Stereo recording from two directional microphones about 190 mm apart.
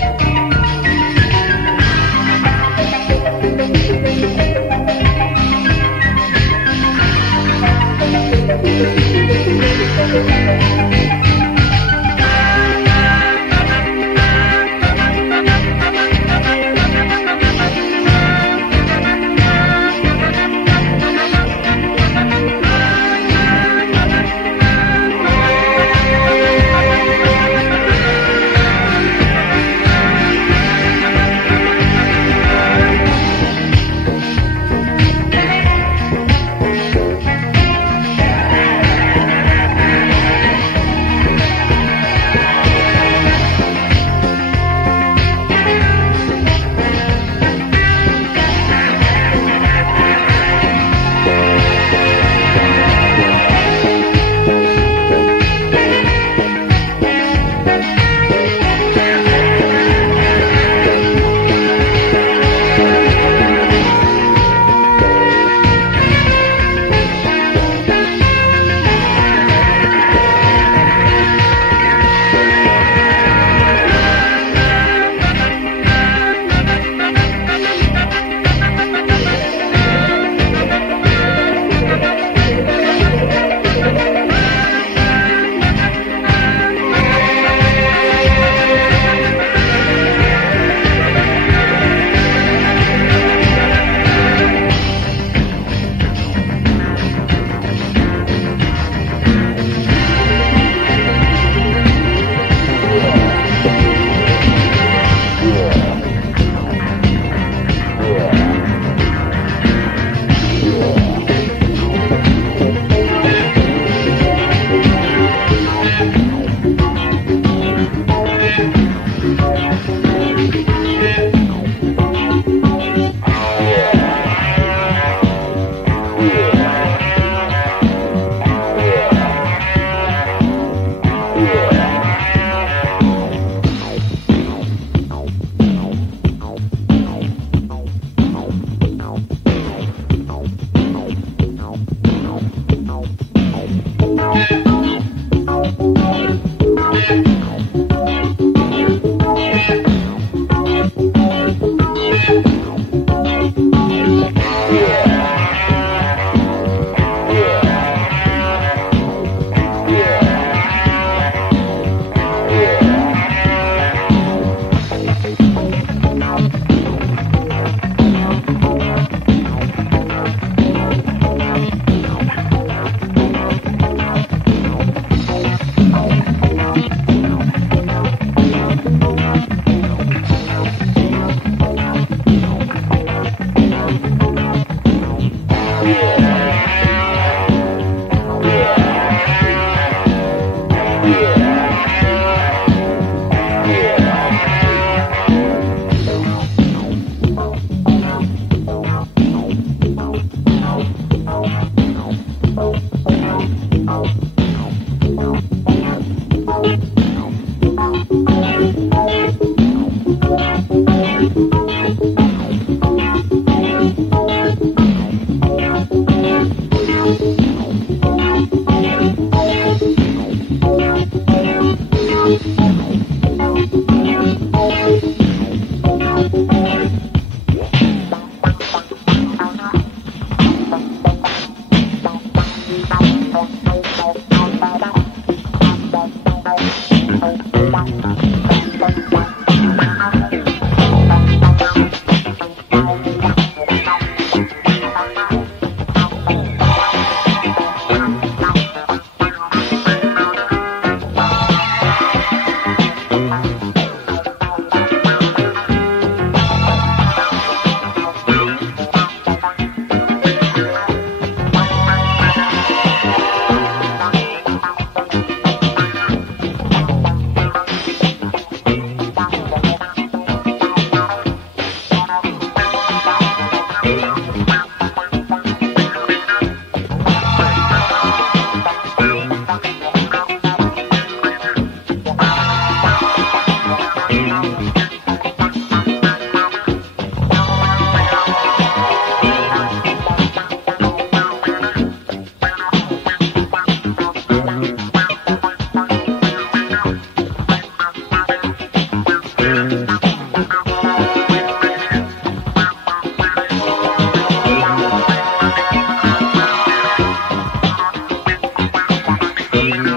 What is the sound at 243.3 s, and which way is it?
Music, 30° left (ahead or behind).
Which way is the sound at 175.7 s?
30° left (ahead or behind).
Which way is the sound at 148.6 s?
30° left (ahead or behind).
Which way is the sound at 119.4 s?
30° left (ahead or behind).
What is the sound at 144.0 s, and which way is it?
Music, 30° left (ahead or behind).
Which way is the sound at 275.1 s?
35° left (ahead or behind).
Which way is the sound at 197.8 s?
30° left (ahead or behind).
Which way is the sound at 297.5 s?
30° left (ahead or behind).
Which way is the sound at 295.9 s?
35° left (ahead or behind).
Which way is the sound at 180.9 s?
35° left (ahead or behind).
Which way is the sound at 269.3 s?
35° left (ahead or behind).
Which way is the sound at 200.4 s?
30° left (ahead or behind).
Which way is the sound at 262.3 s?
35° left (ahead or behind).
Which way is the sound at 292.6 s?
30° left (ahead or behind).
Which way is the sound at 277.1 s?
35° left (ahead or behind).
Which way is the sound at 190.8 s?
35° left (ahead or behind).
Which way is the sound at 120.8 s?
35° left (ahead or behind).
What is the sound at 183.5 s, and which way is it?
Music, 30° left (ahead or behind).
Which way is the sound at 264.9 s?
35° left (ahead or behind).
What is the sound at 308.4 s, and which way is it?
Music, 30° left (ahead or behind).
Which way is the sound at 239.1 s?
35° left (ahead or behind).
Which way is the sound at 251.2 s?
30° left (ahead or behind).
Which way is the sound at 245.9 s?
35° left (ahead or behind).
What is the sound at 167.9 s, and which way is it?
Music, 30° left (ahead or behind).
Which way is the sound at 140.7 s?
30° left (ahead or behind).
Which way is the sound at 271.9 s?
35° left (ahead or behind).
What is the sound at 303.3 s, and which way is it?
Music, 35° left (ahead or behind).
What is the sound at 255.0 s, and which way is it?
Music, 35° left (ahead or behind).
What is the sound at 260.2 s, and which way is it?
Music, 30° left (ahead or behind).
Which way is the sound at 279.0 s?
35° left (ahead or behind).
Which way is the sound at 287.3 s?
35° left (ahead or behind).